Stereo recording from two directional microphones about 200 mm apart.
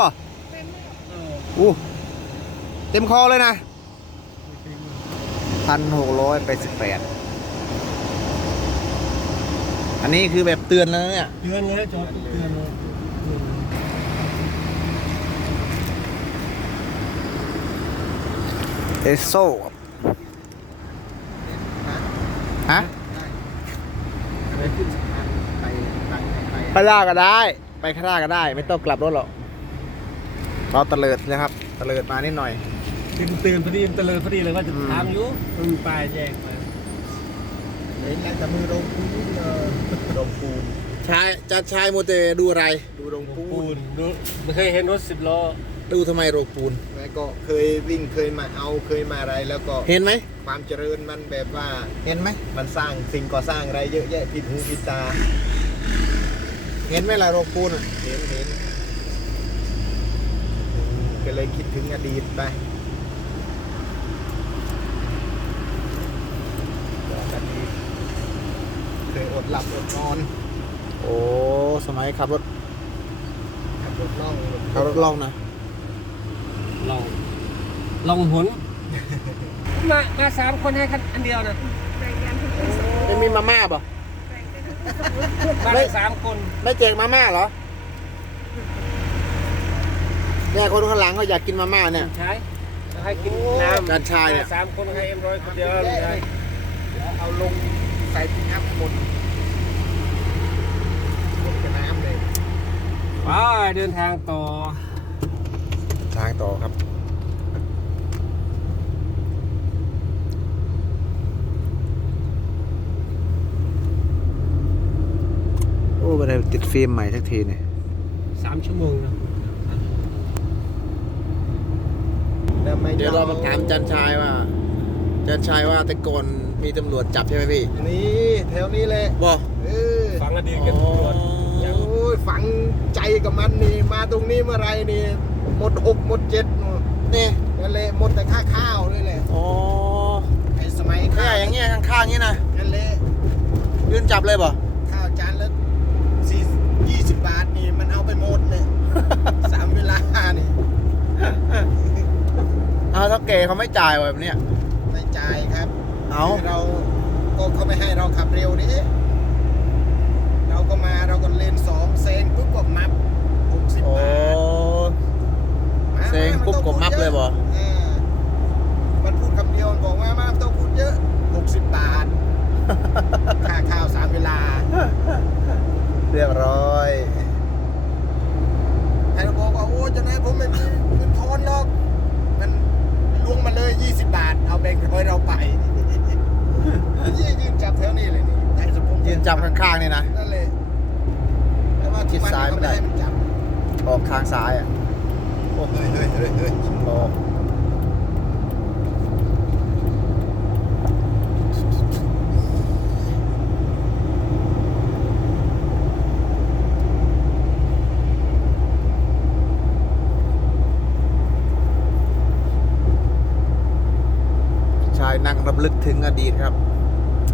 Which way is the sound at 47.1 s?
Centre (ahead or behind).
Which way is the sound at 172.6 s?
10° left (ahead or behind).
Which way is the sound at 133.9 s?
5° right (ahead or behind).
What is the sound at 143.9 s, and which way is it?
Speech, centre (ahead or behind).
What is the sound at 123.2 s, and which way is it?
Speech, 60° right (ahead or behind).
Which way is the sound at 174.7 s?
10° left (ahead or behind).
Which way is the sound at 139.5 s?
25° right (ahead or behind).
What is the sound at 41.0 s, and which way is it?
Speech, 60° right (ahead or behind).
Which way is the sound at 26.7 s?
15° left (ahead or behind).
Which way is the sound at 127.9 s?
Centre (ahead or behind).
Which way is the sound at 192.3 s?
20° left (ahead or behind).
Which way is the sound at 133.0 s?
Centre (ahead or behind).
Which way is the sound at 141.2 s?
Centre (ahead or behind).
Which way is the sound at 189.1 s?
10° left (ahead or behind).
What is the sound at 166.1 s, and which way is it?
Speech, centre (ahead or behind).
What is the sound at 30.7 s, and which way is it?
Speech, 25° left (ahead or behind).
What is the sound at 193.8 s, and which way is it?
Speech, 15° left (ahead or behind).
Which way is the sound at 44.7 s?
45° left (ahead or behind).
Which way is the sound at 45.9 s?
60° right (ahead or behind).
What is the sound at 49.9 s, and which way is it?
Speech, 55° right (ahead or behind).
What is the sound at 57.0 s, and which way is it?
Speech, 60° right (ahead or behind).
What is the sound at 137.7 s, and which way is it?
Speech, 5° right (ahead or behind).